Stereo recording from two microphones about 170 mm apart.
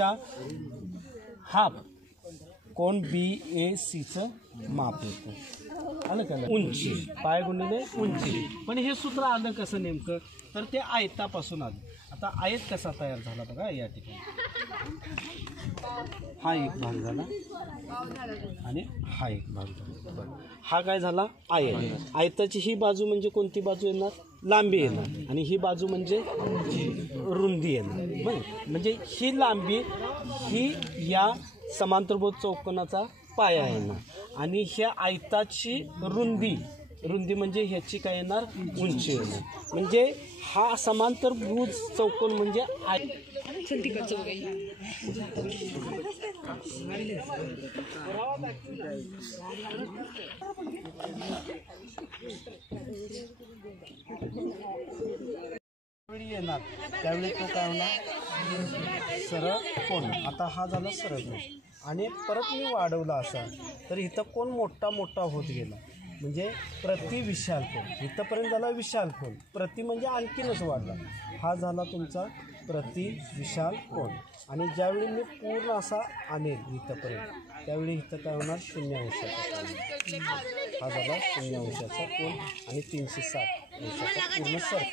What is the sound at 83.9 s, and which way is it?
Speech, 30° left (ahead or behind).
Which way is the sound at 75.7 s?
25° left (ahead or behind).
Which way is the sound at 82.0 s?
65° left (ahead or behind).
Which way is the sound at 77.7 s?
25° left (ahead or behind).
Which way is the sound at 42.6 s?
25° right (ahead or behind).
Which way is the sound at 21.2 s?
40° right (ahead or behind).